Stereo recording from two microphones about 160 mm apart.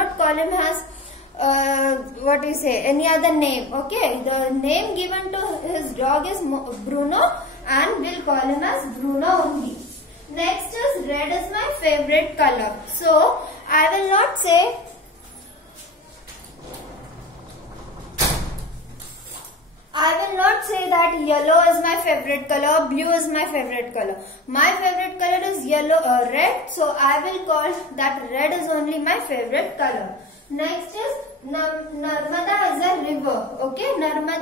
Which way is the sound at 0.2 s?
50° left (ahead or behind).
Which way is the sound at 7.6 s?
85° left.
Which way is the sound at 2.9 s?
40° left (ahead or behind).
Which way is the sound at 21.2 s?
40° left (ahead or behind).